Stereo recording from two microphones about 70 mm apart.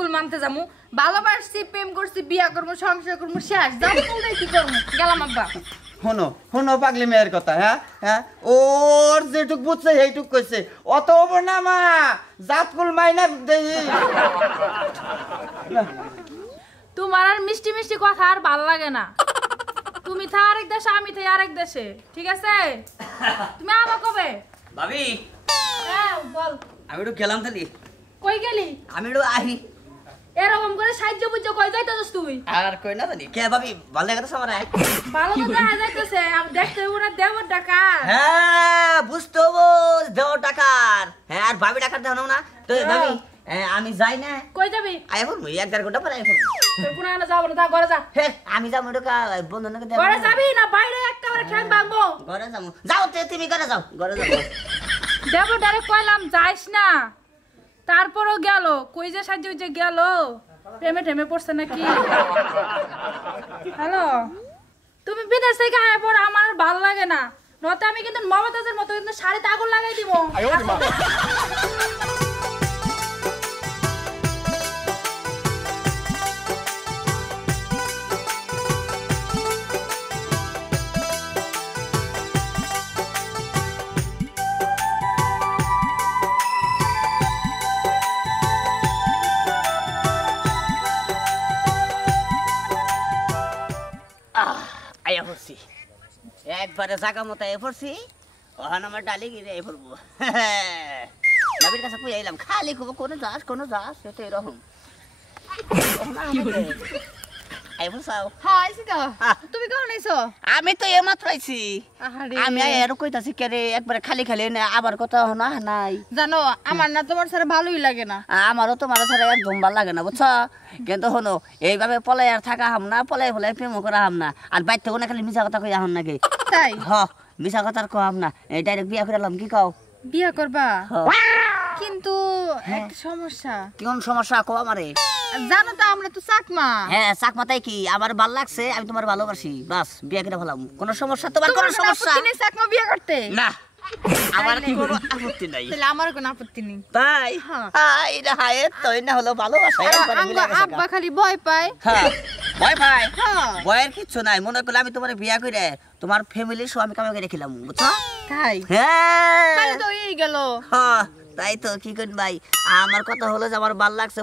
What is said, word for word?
মানতে যামু ভালোবাসছি প্রেম করছি বিয়া করব সংসার করব শেষ যাও বলতে কি করব গেলাম আব্বা শোনো শোনো পাগলি মেয়ের কথা হ্যাঁ হ্যাঁ ওর যেটুক বুঝছে সেইটুক কইছে অত হবো না মা জাতকুল মাইনা দেই তোমার আর মিষ্টি মিষ্টি কথা আর ভালো লাগে না তুমি থা আরেক দেশে আমি থাই আরেক দেশে ঠিক আছে তুমি আবা কবে ভাবি হ্যাঁ বল আমি তো গেলাম তালি কই গেলি আমি তো আহি এরকম করে সাহায্য বুঝ কই যাইতাছস তুই আর কই না জানি কে ভাবি ভালো লাগতাছ আমারে ভালো তো দেখা যাইতাছে আমি দেখতে ওরা দেওর ডাকার হ্যাঁ বুঝতে হবো দেওর ডাকার হ্যাঁ আর ভাবি ডাকার দাও না তো ভাবি আমি যাই না কই যাবি আইবো মই এক দেড় ঘন্টা পরে আইবো তুই কোনা না যাও না তা ঘরে যা হে আমি যাব ঢোকা বন্ধনকে দেব ঘরে যাবি না বাইরে একবারে খেত ভাঙবো ঘরে যাবো যাও তে তুমি ঘরে যাও ঘরে যাও দেব ডাইরেক্ট কইলাম যাইস না তারপরও গেল কই যে সাহায্য যে গেল প্রেমে টেমে পড়ছে নাকি হ্যালো তুমি বিদেশ থেকে আয় পর আমার ভালো লাগে না নতে আমি কিন্তু মমতাজের মতো কিন্তু শাড়িতে আগুন লাগাই দিব একবারে জায়গা মতো এ পড়ছি ওখানে আমার ডালি গিয়ে এ পড়বো নবীর কাছে কই আইলাম খালি খুব কোনো যাস কোনো যাস সেটা এরকম তুমি কখন আইছো আমি তো এইমাত্র আইছি আমি এর কইতাছি কে রে একবারে খালি খালি না আবার কথা না নাই জানো আমার না তোমার সাথে ভালোই লাগে না আমারও তোমার সাথে একদম ভালো লাগে না বুঝছো কিন্তু হনো এইভাবে পলাই আর থাকা হাম না পলাই পলাই প্রেম করা হাম না আর বাইতে কোনা খালি মিছা কথা কই আহন নাকি তাই হ মিছা কথা আর কম না এই ডাইরেক্ট বিয়া করালাম কি কও বিয়া করবা কিন্তু একটা সমস্যা কোন সমস্যা কও আমারে জানো তো আমরা তো চাকমা হ্যাঁ চাকমা তাই কি আমার ভালো লাগছে আমি তোমার ভালোবাসি বাস বিয়া করে ফেলাম কোন সমস্যা তোমার কোন সমস্যা তুমি চাকমা বিয়া করতে না আমার কোনো আপত্তি নাই তাহলে আমার কোনো আপত্তি নেই তাই হ্যাঁ এটা হায় তোই না হলো ভালোবাসা আব্বা খালি ভয় পায় হ্যাঁ ভয় পায় হ্যাঁ ভয়ের কিছু নাই মনে করলে আমি তোমার বিয়া করে তোমার ফ্যামিলি সব আমি কামে রেখেলাম বুঝছো তাই হ্যাঁ তাই তো এই গেল হ্যাঁ তাই তো কি করেন ভাই আমার কথা হলো যে আমার ভালো লাগছে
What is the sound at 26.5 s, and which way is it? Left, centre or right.
Speech, centre.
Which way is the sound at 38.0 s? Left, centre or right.
Centre.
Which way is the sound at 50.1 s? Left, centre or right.
Centre.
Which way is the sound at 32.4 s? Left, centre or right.
Centre.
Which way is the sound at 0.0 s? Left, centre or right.
Centre.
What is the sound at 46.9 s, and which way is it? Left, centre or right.
A woman's voice, centre.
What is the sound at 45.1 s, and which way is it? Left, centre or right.
Speech, centre.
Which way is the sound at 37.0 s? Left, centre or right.
Centre.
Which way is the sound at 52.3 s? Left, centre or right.
Centre.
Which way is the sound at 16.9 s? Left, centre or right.
Centre.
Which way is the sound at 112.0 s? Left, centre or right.
Centre.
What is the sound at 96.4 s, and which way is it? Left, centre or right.
A man's voice, centre.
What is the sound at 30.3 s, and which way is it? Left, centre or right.
A woman's voice, centre.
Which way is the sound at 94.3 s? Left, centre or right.
Centre.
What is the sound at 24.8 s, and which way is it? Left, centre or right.
Cat, centre.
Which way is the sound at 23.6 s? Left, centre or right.
Centre.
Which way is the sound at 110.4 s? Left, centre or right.
Centre.